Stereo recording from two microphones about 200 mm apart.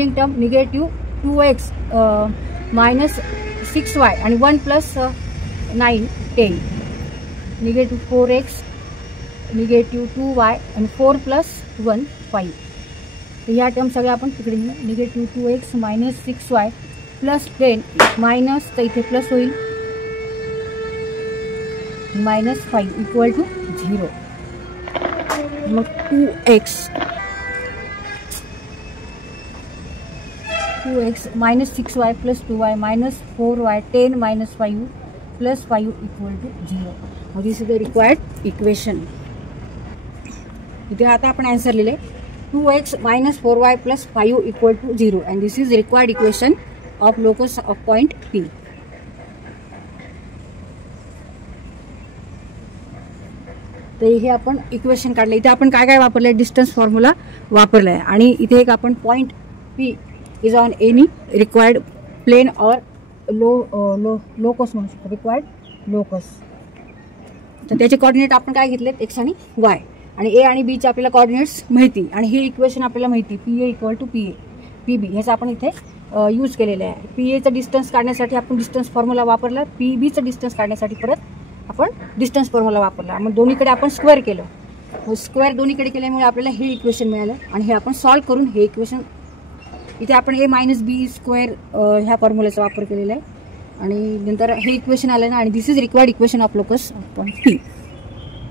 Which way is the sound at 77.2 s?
30° right (ahead or behind).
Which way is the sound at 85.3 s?
35° right (ahead or behind).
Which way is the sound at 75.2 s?
30° right (ahead or behind).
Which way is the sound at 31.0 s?
10° right (ahead or behind).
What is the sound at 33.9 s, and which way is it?
A woman's voice, 30° right (ahead or behind).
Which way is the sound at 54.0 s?
30° right (ahead or behind).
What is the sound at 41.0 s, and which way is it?
Speech, 55° right (ahead or behind).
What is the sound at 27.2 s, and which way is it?
Vehicle, 50° left (ahead or behind).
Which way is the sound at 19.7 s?
50° left (ahead or behind).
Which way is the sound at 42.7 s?
35° right (ahead or behind).